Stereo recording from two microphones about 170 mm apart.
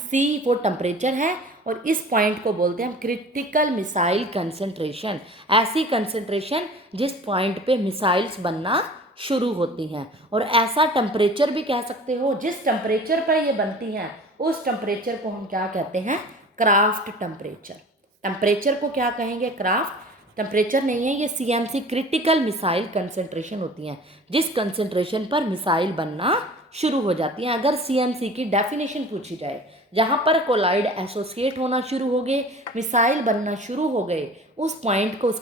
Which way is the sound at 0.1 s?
45° right (ahead or behind).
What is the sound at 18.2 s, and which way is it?
A woman's voice, 55° right (ahead or behind).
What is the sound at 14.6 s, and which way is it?
Speech, 60° right (ahead or behind).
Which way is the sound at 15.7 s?
45° right (ahead or behind).